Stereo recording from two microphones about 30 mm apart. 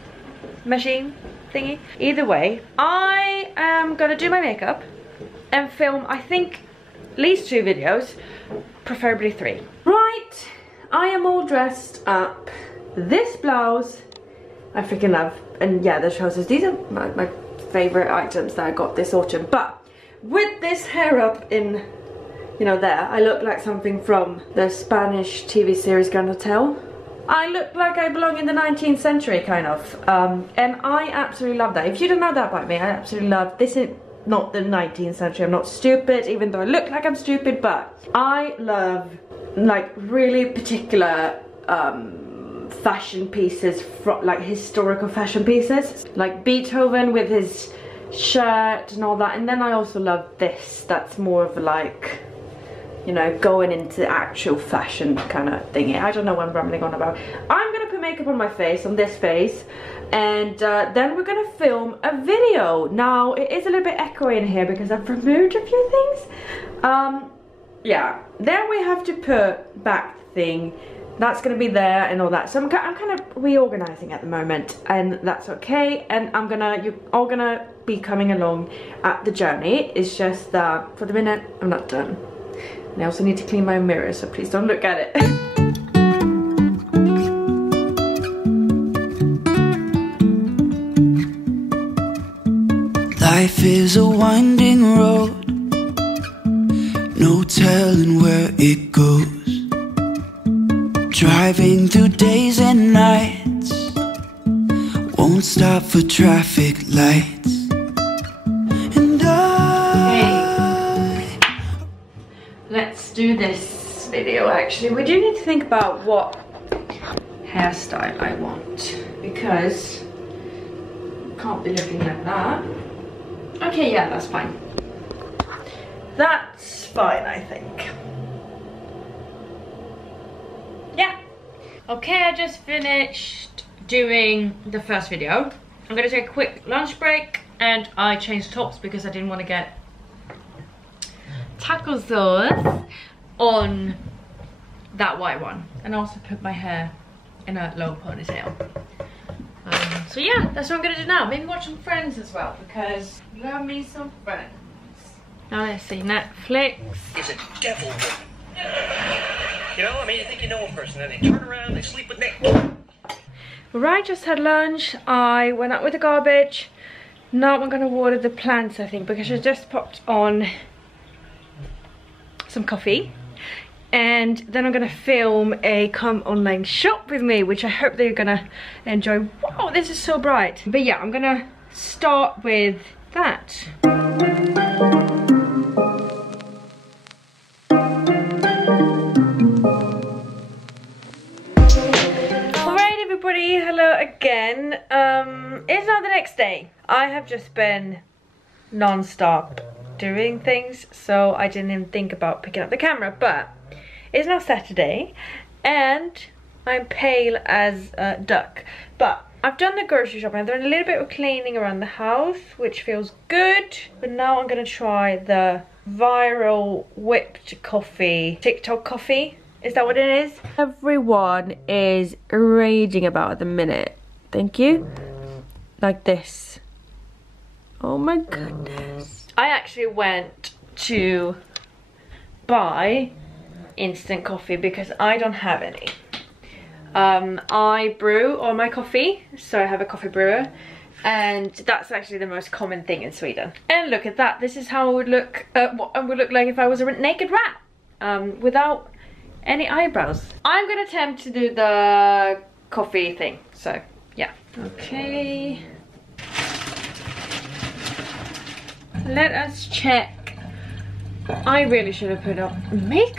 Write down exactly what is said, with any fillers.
machine thingy. Either way, I am gonna do my makeup and film, I think, at least two videos, preferably three. Right, I am all dressed up. This blouse I freaking love, and yeah, the trousers, these are my, my favorite items that I got this autumn. But with this hair up in, you know, there, I look like something from the Spanish T V series Grand Hotel. I look like I belong in the nineteenth century, kind of, um, and I absolutely love that. If you don't know that about me, I absolutely love this. Is not the nineteenth century, I'm not stupid, even though I look like I'm stupid, but I love like really particular um, fashion pieces, from like historical fashion pieces, like Beethoven with his shirt and all that. And then I also love this, that's more of like, you know, going into actual fashion kind of thingy. I don't know what I'm rambling on about. I'm gonna put makeup on my face, on this face, and uh, then we're gonna film a video. Now, it is a little bit echoey in here because I've removed a few things. Um, yeah, then we have to put back the thing. That's gonna be there and all that. So I'm, I'm kind of reorganizing at the moment, and that's okay. And I'm gonna, you're all gonna be coming along at the journey. It's just that uh, for the minute, I'm not done. And I also need to clean my mirror, so please don't look at it. Life is a winding road, no telling where it goes. Driving through days and nights, won't stop for traffic lights. Let's do this video. Actually, we do need to think about what hairstyle I want, because I can't be looking like that. Okay, yeah, that's fine. That's fine, I think. Yeah. Okay, I just finished doing the first video. I'm gonna take a quick lunch break, and I changed tops because I didn't want to get taco sauce on that white one, and also put my hair in a low ponytail. Um, so yeah, that's what I'm gonna do now. Maybe watch some Friends as well, because love me some Friends. Now let's see, Netflix. It's a devil woman. You know, I mean, you think you know a person, and they turn around, they sleep with Nick. Right, just had lunch. I went out with the garbage. Now I'm gonna water the plants, I think, because I just popped on some coffee, and then I'm gonna film a come online shop with me, which I hope that you're gonna enjoy. Wow, this is so bright. But yeah, I'm gonna start with that. Alright everybody, hello again. Um, it's now the next day. I have just been non-stop doing things, so I didn't even think about picking up the camera, but it's now Saturday and I'm pale as a duck. But I've done the grocery shopping, I've done a little bit of cleaning around the house, which feels good. But now I'm gonna try the viral whipped coffee, TikTok coffee. Is that what it is? Everyone is raging about at the minute. Thank you. Like this. Oh my goodness. I actually went to buy instant coffee because I don't have any. Um, I brew all my coffee, so I have a coffee brewer, and that's actually the most common thing in Sweden. And look at that, this is how it would look, uh, what it would look like if I was a naked rat, um, without any eyebrows. I'm gonna attempt to do the coffee thing, so yeah. Okay. Let us check. I really should have put up makeup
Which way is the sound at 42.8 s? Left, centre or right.
Left.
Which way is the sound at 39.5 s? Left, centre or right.
Left.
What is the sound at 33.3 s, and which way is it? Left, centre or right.
A woman's voice, left.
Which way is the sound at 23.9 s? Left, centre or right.
Centre.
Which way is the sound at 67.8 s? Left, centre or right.
Centre.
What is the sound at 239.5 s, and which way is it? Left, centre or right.
Speech, centre.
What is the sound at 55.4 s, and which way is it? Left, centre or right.
A woman's voice, centre.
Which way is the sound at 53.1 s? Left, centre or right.
Left.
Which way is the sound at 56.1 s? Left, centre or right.
Left.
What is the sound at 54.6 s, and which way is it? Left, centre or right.
A woman's voice, centre.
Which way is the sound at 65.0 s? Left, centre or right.
Left.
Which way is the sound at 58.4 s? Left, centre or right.
Left.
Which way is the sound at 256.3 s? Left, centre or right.
Centre.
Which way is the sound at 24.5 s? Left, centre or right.
Centre.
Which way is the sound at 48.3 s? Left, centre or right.
Left.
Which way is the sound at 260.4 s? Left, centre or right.
Centre.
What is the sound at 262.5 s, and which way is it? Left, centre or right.
Speech, right.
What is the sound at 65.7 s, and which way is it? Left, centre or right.
A woman's voice, left.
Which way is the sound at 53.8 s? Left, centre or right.
Centre.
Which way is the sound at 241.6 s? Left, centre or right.
Centre.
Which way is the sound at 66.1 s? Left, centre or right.
Left.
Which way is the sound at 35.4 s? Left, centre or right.
Centre.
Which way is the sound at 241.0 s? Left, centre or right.
Right.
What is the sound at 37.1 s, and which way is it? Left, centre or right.
A woman's voice, left.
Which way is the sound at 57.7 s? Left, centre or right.
Left.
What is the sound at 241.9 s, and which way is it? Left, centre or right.
A woman's voice, centre.